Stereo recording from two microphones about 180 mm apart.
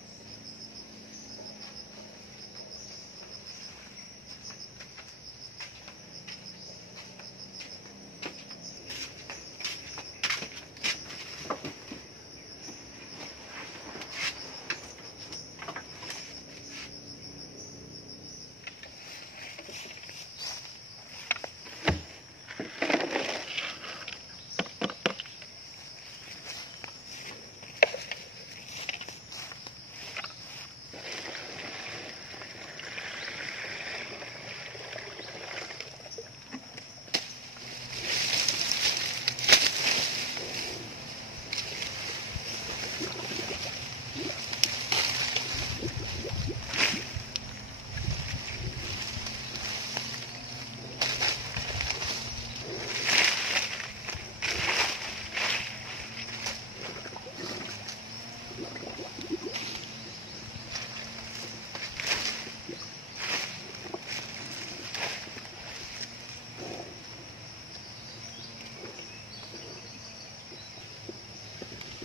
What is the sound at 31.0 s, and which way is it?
Boat, 5° right (ahead or behind).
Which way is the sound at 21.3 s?
10° left (ahead or behind).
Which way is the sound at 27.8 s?
55° left (ahead or behind).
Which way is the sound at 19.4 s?
40° left (ahead or behind).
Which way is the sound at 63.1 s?
10° right (ahead or behind).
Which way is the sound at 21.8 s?
5° right (ahead or behind).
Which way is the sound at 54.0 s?
Centre (ahead or behind).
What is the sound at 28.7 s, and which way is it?
Walk, 35° left (ahead or behind).